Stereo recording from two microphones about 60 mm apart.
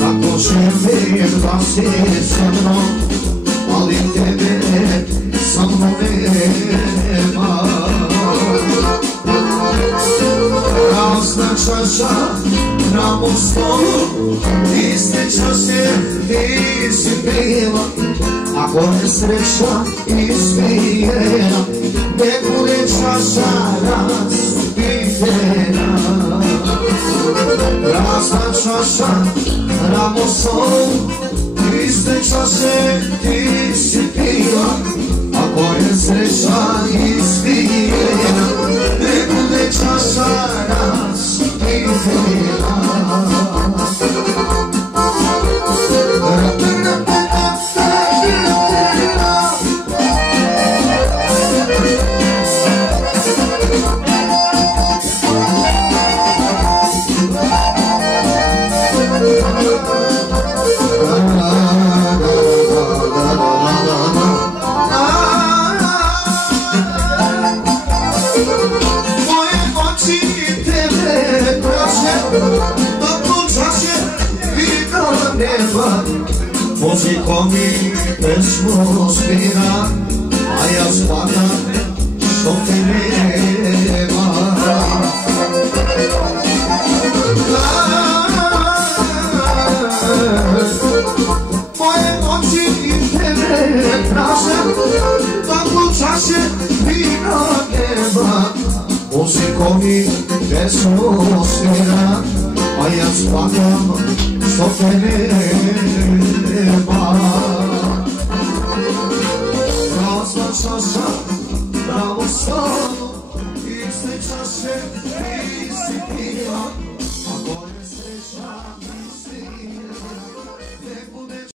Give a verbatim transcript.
Ako šefir vasi se mnom, ali tebe sa mnom nema. Prazna čaša na mom stolu, iste čaše ti si pila. Ako je sreća ispijena, ne bude čaša raspitena. Prazna čaša na mom stolu, iste čaše ti si pila. Ako je sreća ispijena, ne bude čaša raspitena. Muzikom mi pesmu svira, a ja shvatam što ti nema. Moje oči tebe traže, tako čaše vina nema. Muzikom mi pesmu svira, a ja shvatam što te nema. Prazna čaša na mom stolu, iste čaše ti si pila. Ako je sreća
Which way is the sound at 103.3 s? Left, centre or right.
Left.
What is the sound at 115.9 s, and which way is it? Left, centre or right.
Music, centre.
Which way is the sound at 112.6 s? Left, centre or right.
Left.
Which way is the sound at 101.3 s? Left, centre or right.
Centre.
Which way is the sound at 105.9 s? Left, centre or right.
Centre.